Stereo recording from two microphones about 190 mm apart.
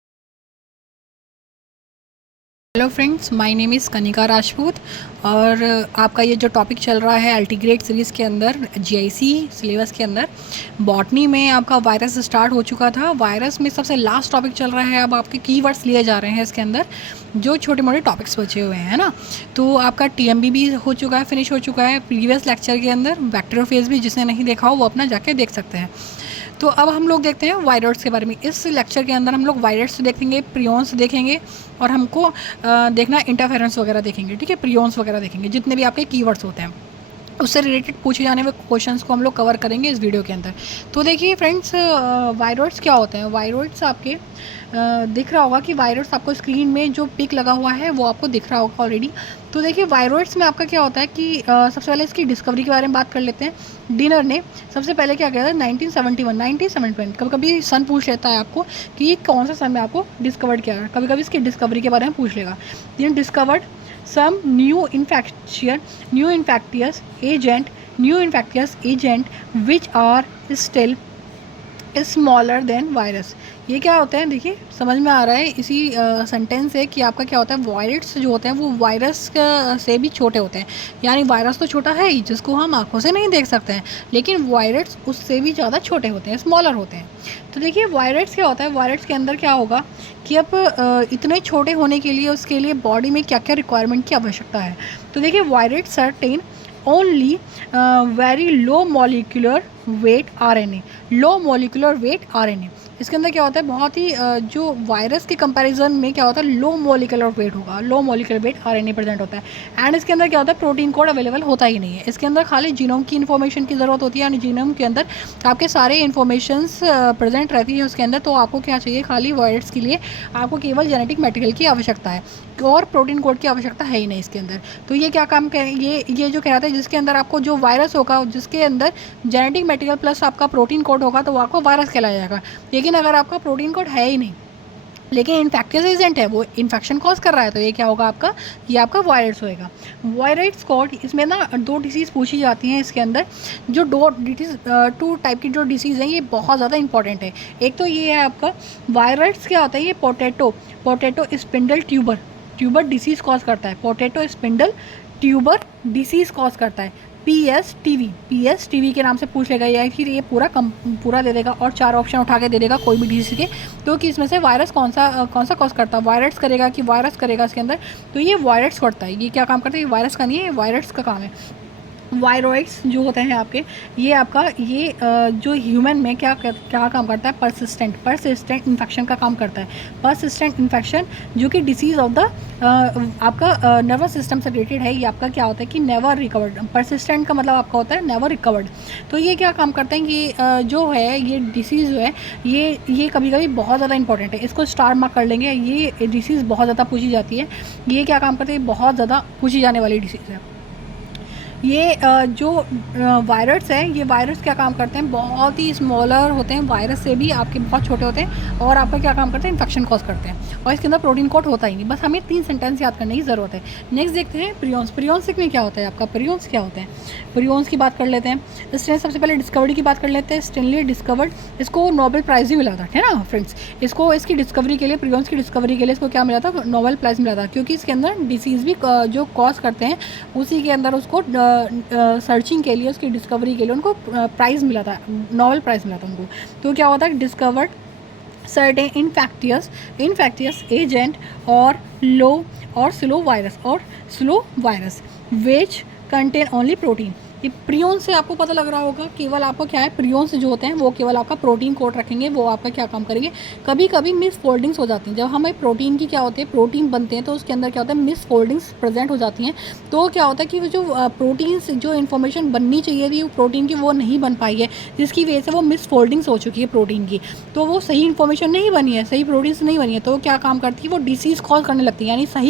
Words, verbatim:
Hello friends, my name is Kanika Rajput और आपका ये जो टॉपिक चल रहा है अल्टीग्रेड सीरीज़ के अंदर जीआईसी सिलेबस के अंदर बॉटनी में आपका वायरस स्टार्ट हो चुका था। वायरस में सबसे लास्ट टॉपिक चल रहा है, अब आपके कीवर्ड्स लिए जा रहे हैं इसके अंदर जो छोटे मोटे टॉपिक्स बचे हुए हैं ना। तो आपका टीएमबी भी हो चुका है, फिनिश हो चुका है प्रीवियस लेक्चर के अंदर। बैक्टीरियोफेज भी जिसने नहीं देखा हो वो अपना जाके देख सकते हैं। तो अब हम लोग देखते हैं वायरस के बारे में। इस लेक्चर के अंदर हम लोग वायरस देखेंगे, प्रियॉन्स देखेंगे और हमको आ, देखना इंटरफेरेंस वगैरह देखेंगे, ठीक है, प्रियॉन्स वगैरह देखेंगे, जितने भी आपके कीवर्ड्स होते हैं उससे रिलेटेड पूछे जाने वाले क्वेश्चंस को हम लोग कवर करेंगे इस वीडियो के अंदर। तो देखिए फ्रेंड्स, वायरस क्या होते हैं। वायरस आपके आ, दिख रहा होगा कि वायरस आपको स्क्रीन में जो पिक लगा हुआ है वो आपको दिख रहा होगा ऑलरेडी। तो देखिए वायरस में आपका क्या होता है कि आ, सबसे पहले इसकी डिस्कवरी के बारे में बात कर लेते हैं। डिनर ने सबसे पहले क्या किया था, nineteen seventy one nineteen seventy one कभी कभी सन पूछ लेता है आपको कि ये कौन सा सन में आपको डिस्कवर्ड किया है, कभी कभी इसकी डिस्कवरी के बारे में पूछ लेगा। Discovered some new infection new infectious agent new infectious agent which are still smaller than virus। ये क्या होता है, देखिए समझ में आ रहा है इसी सेंटेंस से कि आपका क्या होता है, वायरस जो होते हैं वो वायरस से भी छोटे होते हैं। यानी वायरस तो छोटा है ही जिसको हम आंखों से नहीं देख सकते हैं, लेकिन वायरस उससे भी ज़्यादा छोटे होते हैं, स्मॉलर होते हैं। तो देखिए वायरस क्या होता है, वायरस के अंदर क्या होगा कि अब इतने छोटे होने के लिए उसके लिए बॉडी में क्या क्या रिक्वायरमेंट की आवश्यकता है। तो देखिए virus certain only very low molecular weight RNA, low molecular weight RNA. इसके अंदर क्या होता है, बहुत ही uh, जो वायरस के कंपैरिजन में क्या होता है, लो मॉलिक्यूलर वेट होगा, low molecular weight RNA present होता है। एंड इसके अंदर क्या होता है, प्रोटीन कोड अवेलेबल होता ही नहीं है। इसके अंदर खाली जीनोम की इन्फॉर्मेशन की ज़रूरत होती है, यानी जीनोम के अंदर आपके सारे इन्फॉर्मेशंस प्रेजेंट रहती है उसके अंदर। तो आपको क्या चाहिए, खाली वायरस के लिए आपको केवल जेनेटिक मटेरियल की आवश्यकता है और प्रोटीन कोड की आवश्यकता है ही नहीं इसके अंदर। तो ये क्या काम कर ये ये जो कहता है, जिसके अंदर आपको जो वायरस होगा जिसके अंदर जेनेटिक मटेरियल प्लस आपका प्रोटीन कोड होगा तो वो आपको वायरस कहलाया जाएगा। लेकिन अगर आपका प्रोटीन कोड है ही नहीं लेकिन इन्फेक्टियस एजेंट है, वो इन्फेक्शन कॉज कर रहा है, तो ये क्या होगा आपका, ये आपका वायरस होएगा। वायरस कोड इसमें ना दो डिसीज़ पूछी जाती हैं इसके अंदर। जो दो डिसीज टू टाइप की जो डिसीज़ हैं ये बहुत ज़्यादा इंपॉर्टेंट है। एक तो ये है आपका वायरस क्या होता है, ये potato potato spindle tuber tuber disease cause करता है। Potato spindle tuber disease cause करता है, P S T V P S T V के नाम से पूछ लेगा या फिर ये पूरा कम पूरा दे देगा और चार ऑप्शन उठा के दे देगा कोई भी डिसीज़ के, तो कि इसमें से वायरस कौन सा कौन सा कॉज करता है, वायरस करेगा कि वायरस करेगा इसके अंदर। तो ये वायरस करता है। ये क्या काम करता है, ये वायरस का नहीं है, वायरस का काम है। वायरॉइड्स जो होते हैं आपके, ये आपका ये जो ह्यूमन में क्या क्या काम करता है, परसिस्टेंट परसिस्टेंट इन्फेक्शन का काम करता है। परसिस्टेंट इन्फेक्शन जो कि डिसीज़ ऑफ द आपका नर्वस सिस्टम से रिलेटेड है। ये आपका क्या होता है कि नेवर रिकवर्ड, परसिस्टेंट का मतलब आपका होता है नेवर रिकवर्ड। तो ये क्या काम करते हैं कि जो है ये डिसीज़ जो है ये ये कभी कभी बहुत ज़्यादा इंपॉर्टेंट है, इसको स्टार मार्क कर लेंगे। ये डिसीज़ बहुत ज़्यादा पूछी जाती है। ये क्या काम करते हैं, बहुत ज़्यादा पूछी जाने वाली डिसीज़ है। ये जो वायरस है, ये वायरस क्या काम करते हैं, बहुत ही स्मॉलर होते हैं, वायरस से भी आपके बहुत छोटे होते हैं और आपका क्या काम करते हैं, इन्फेक्शन कॉज करते हैं। और इसके अंदर प्रोटीन कोड होता ही नहीं। बस हमें तीन सेंटेंस याद करने की ज़रूरत है। नेक्स्ट देखते हैं प्रियॉन्स। प्रियॉन्स में क्या होता है आपका, प्रियॉन्स क्या होते हैं, प्रियॉन्स की बात कर लेते हैं। स्टेनली सबसे पहले डिस्कवरी की बात कर लेते हैं। स्टेनली डिस्कवर्ड, इसको नोबेल प्राइज़ भी मिला था, है ना फ्रेंड्स। इसको इसकी डिस्कवरी के लिए, प्रियॉन्स की डिस्कवरी के लिए इसको क्या मिला था, नोबेल प्राइज़ मिला था, क्योंकि इसके अंदर डिसीज़ भी जो कॉज करते हैं उसी के अंदर उसको सर्चिंग uh, के लिए, उसकी डिस्कवरी के लिए उनको प्राइज़ मिला था, नोबेल प्राइज़ मिला था उनको। तो क्या होता है, discovered certain infectious infectious agent और लो और स्लो वायरस और slow virus which contain only protein. ये प्रियॉन से आपको पता लग रहा होगा, केवल आपको क्या है, प्रियॉन से जो होते हैं वो केवल आपका प्रोटीन कोड रखेंगे, वो आपका क्या काम करेंगे। कभी कभी मिस फोल्डिंग्स हो जाती हैं, जब हमें प्रोटीन की क्या होती है, प्रोटीन बनते हैं तो उसके अंदर क्या होता है, मिस फोल्डिंग्स प्रेजेंट हो जाती हैं। तो क्या होता है कि वो जो प्रोटीन्स जो इन्फॉर्मेशन बननी चाहिए थी वो प्रोटीन की वो नहीं बन पाई है, जिसकी वजह से वो मिस फोल्डिंग्स हो चुकी है प्रोटीन की। तो वो सही इन्फॉर्मेशन नहीं बनी है, सही प्रोटीन्स नहीं बनी है, तो क्या काम करती है, वो डिसीज़ कॉज करने लगती है, यानी सही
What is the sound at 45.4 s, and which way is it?
A woman's voice, 35° right (ahead or behind).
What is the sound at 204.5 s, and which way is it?
Speech, 40° right (ahead or behind).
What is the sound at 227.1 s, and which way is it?
Speech, 40° right (ahead or behind).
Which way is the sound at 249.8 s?
25° right (ahead or behind).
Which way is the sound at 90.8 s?
40° right (ahead or behind).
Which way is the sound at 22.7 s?
45° right (ahead or behind).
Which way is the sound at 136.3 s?
40° right (ahead or behind).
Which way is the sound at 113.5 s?
40° right (ahead or behind).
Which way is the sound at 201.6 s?
35° right (ahead or behind).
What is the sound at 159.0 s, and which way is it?
A woman's voice, 40° right (ahead or behind).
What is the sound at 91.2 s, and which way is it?
Speech, 35° right (ahead or behind).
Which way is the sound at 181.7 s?
35° right (ahead or behind).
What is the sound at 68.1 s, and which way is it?
A woman's voice, 35° right (ahead or behind).